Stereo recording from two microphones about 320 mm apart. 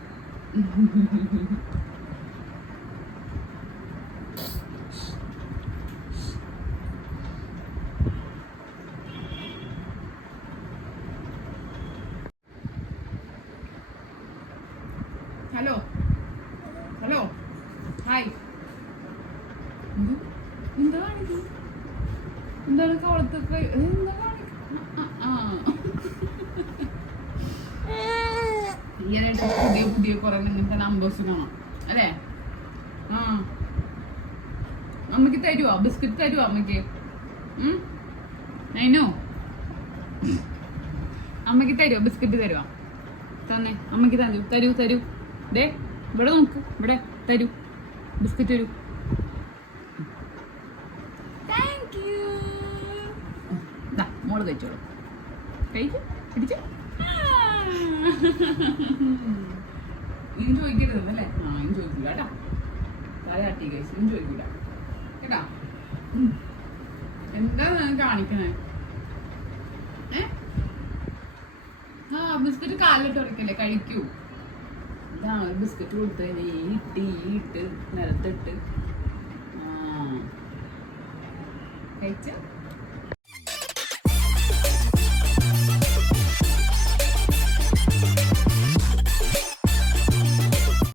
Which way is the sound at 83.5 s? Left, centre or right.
Centre.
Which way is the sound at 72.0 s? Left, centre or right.
Right.